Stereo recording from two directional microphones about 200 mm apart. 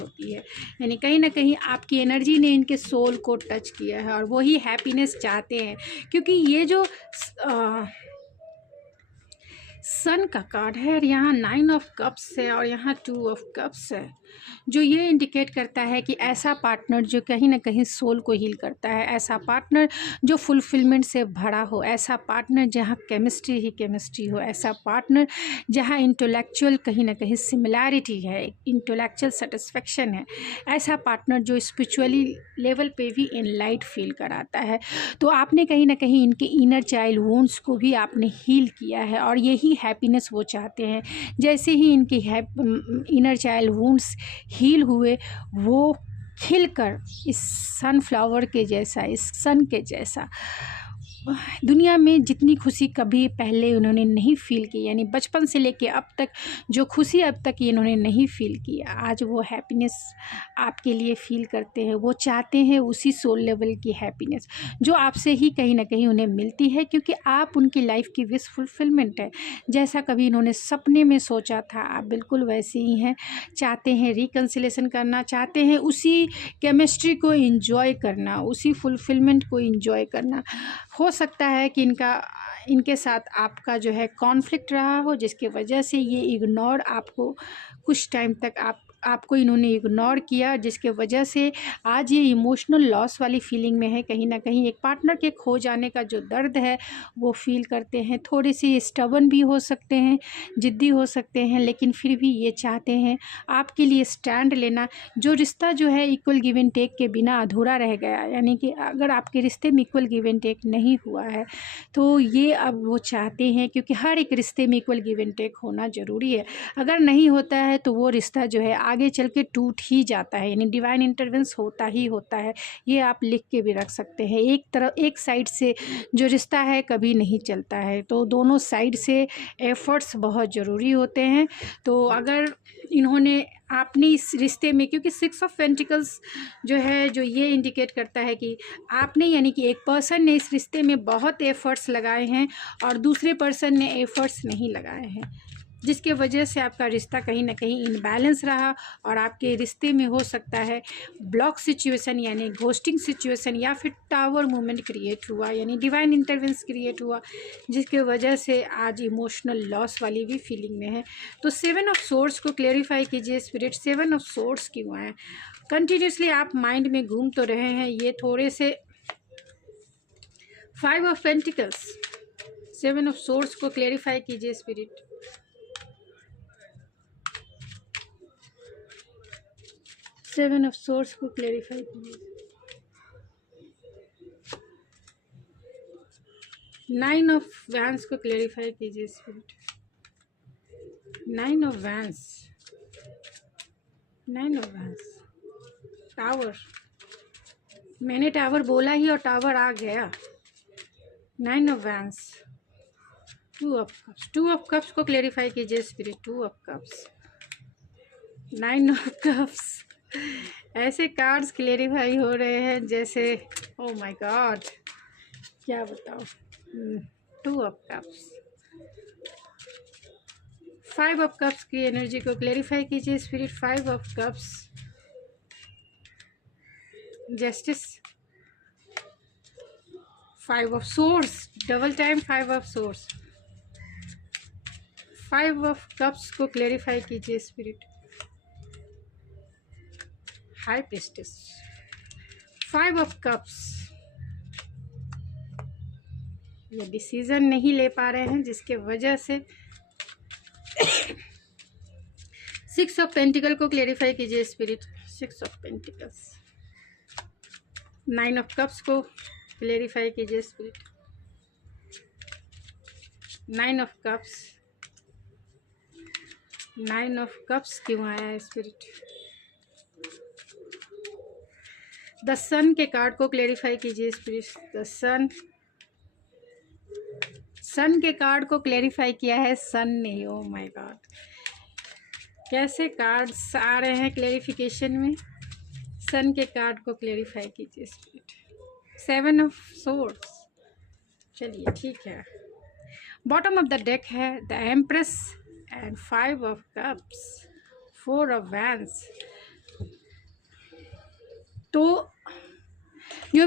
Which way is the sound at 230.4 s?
55° left (ahead or behind).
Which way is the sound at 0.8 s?
50° left (ahead or behind).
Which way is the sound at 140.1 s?
50° left (ahead or behind).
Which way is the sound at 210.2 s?
55° left (ahead or behind).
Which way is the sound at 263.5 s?
55° left (ahead or behind).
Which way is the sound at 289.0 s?
55° left (ahead or behind).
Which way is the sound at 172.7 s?
55° left (ahead or behind).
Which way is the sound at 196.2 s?
55° left (ahead or behind).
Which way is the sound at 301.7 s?
55° left (ahead or behind).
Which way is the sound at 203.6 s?
55° left (ahead or behind).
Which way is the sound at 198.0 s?
55° left (ahead or behind).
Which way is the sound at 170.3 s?
55° left (ahead or behind).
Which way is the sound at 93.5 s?
45° left (ahead or behind).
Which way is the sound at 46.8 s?
45° left (ahead or behind).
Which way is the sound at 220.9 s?
55° left (ahead or behind).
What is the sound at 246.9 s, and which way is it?
Speech, 55° left (ahead or behind).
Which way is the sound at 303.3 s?
45° left (ahead or behind).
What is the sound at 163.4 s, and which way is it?
Speech, 55° left (ahead or behind).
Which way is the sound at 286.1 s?
55° left (ahead or behind).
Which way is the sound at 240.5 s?
55° left (ahead or behind).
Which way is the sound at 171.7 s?
20° left (ahead or behind).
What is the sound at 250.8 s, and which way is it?
Sneeze, 45° left (ahead or behind).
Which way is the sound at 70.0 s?
40° left (ahead or behind).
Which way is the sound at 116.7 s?
40° left (ahead or behind).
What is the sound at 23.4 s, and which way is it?
A woman's voice, 50° left (ahead or behind).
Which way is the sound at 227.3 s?
55° left (ahead or behind).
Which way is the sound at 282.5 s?
55° left (ahead or behind).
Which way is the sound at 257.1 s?
20° left (ahead or behind).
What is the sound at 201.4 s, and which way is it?
Speech, 55° left (ahead or behind).